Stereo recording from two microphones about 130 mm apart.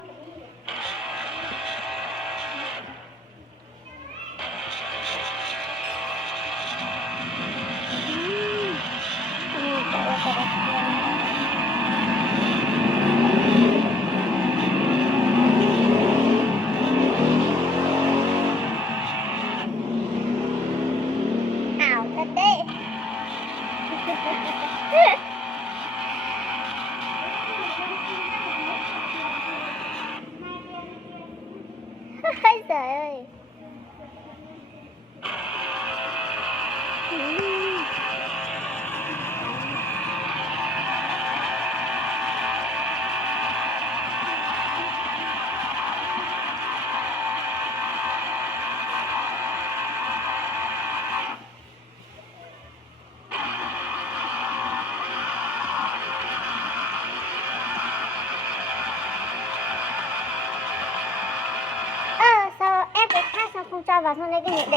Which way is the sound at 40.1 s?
Centre (ahead or behind).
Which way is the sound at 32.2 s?
10° left (ahead or behind).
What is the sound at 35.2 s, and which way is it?
Music, 5° right (ahead or behind).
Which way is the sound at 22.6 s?
5° right (ahead or behind).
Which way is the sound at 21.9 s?
15° right (ahead or behind).